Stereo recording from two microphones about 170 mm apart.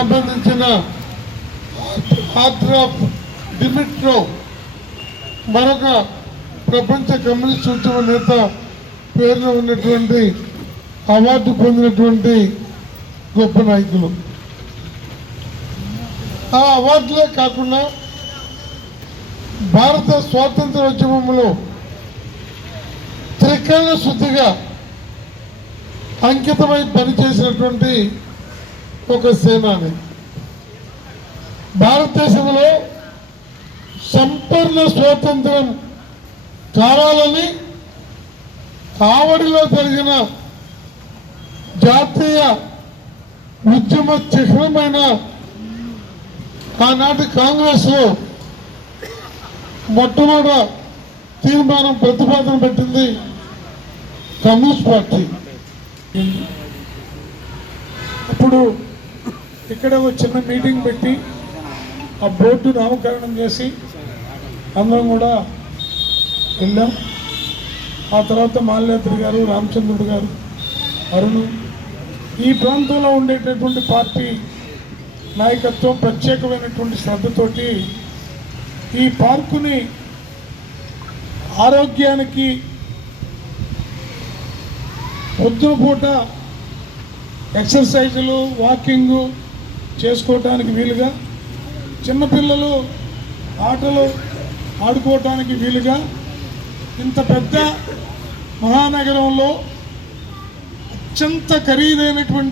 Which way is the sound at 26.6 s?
40° right (ahead or behind).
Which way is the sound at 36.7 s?
40° right (ahead or behind).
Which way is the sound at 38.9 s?
45° right (ahead or behind).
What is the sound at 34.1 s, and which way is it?
Speech, 40° right (ahead or behind).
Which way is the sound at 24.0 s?
50° right (ahead or behind).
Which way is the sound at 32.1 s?
40° right (ahead or behind).